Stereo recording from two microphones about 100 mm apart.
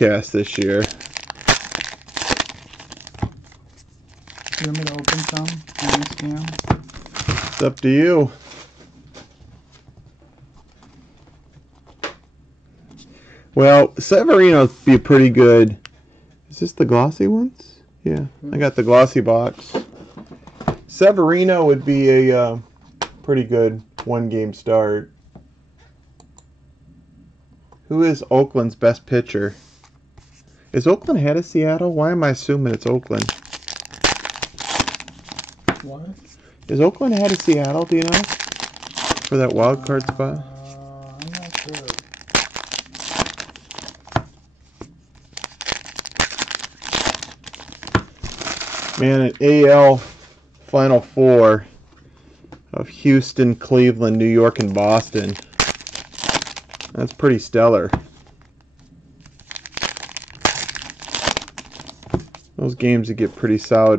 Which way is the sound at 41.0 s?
10° right (ahead or behind).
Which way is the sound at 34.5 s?
Centre (ahead or behind).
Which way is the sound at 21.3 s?
35° right (ahead or behind).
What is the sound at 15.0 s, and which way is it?
A man's voice, 20° left (ahead or behind).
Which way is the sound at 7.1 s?
15° right (ahead or behind).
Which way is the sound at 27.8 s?
30° right (ahead or behind).